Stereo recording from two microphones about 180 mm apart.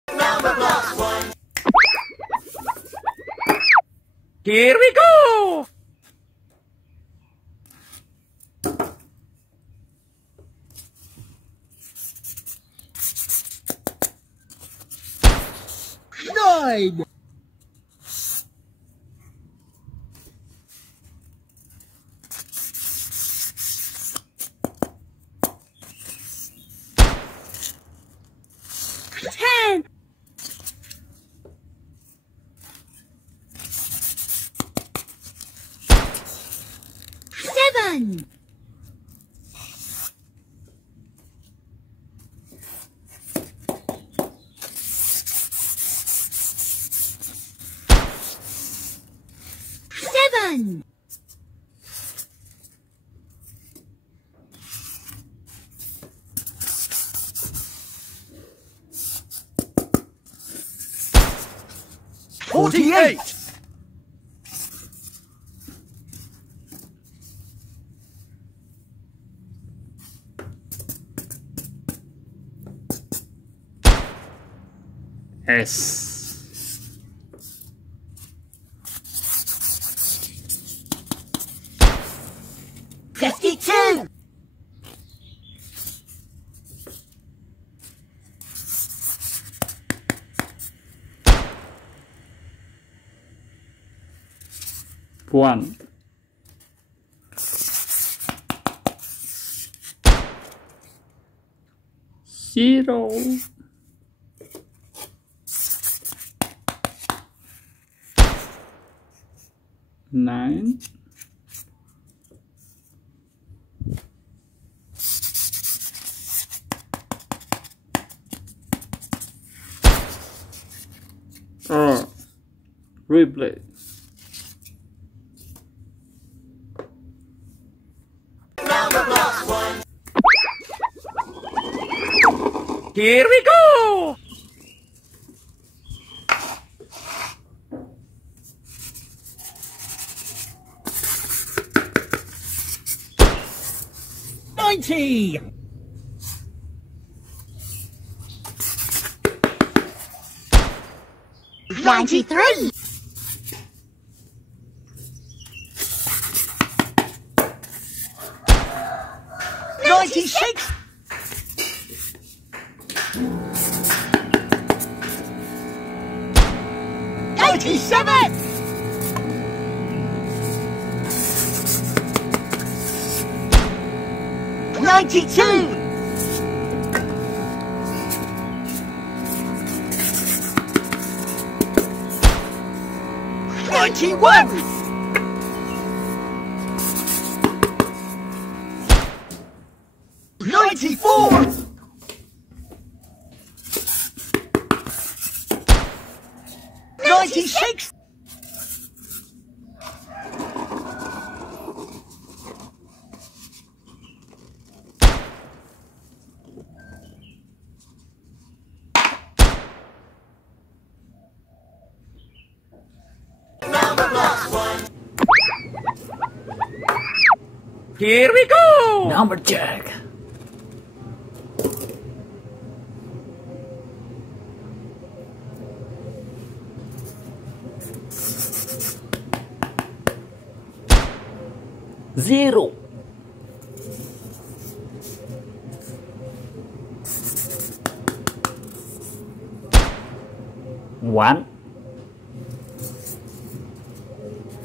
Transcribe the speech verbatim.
Number plus one. Here we go! Nine! Ten! Seven! Seven! Forty-eight! S. Fifty-two. One. Zero. Nine. Oh, replay. Number plus one. Here we go. Ninety. Ninety-three. Ninety-six. Ninety-seven. Ninety-two. Ninety-one. Ninety-four. Ninety-six. Here we go! Number check. Zero. One.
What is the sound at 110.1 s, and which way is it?
Speech, 5° left (ahead or behind).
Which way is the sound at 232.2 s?
10° left (ahead or behind).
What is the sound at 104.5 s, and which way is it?
Rub, 10° left (ahead or behind).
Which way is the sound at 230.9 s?
Centre (ahead or behind).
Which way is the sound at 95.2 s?
25° left (ahead or behind).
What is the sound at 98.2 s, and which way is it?
Hands, centre (ahead or behind).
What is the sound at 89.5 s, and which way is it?
Writing, 5° left (ahead or behind).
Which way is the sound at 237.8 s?
10° left (ahead or behind).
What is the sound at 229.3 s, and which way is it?
Finger snapping, 10° left (ahead or behind).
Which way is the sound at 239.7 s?
Centre (ahead or behind).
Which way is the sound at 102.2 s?
5° left (ahead or behind).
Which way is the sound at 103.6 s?
15° left (ahead or behind).